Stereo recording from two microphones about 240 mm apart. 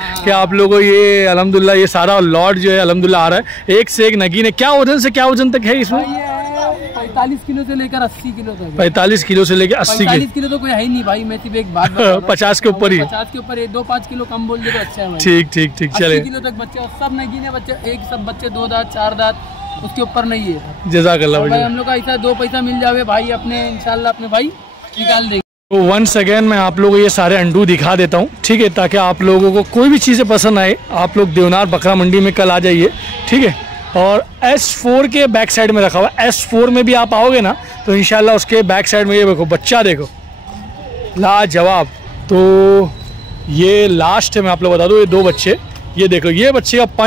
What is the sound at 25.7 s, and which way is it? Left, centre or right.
Speech, centre.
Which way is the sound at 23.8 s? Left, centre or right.
Centre.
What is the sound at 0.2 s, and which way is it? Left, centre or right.
Speech, centre.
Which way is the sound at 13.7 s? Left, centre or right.
Left.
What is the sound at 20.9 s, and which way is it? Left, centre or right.
Speech, centre.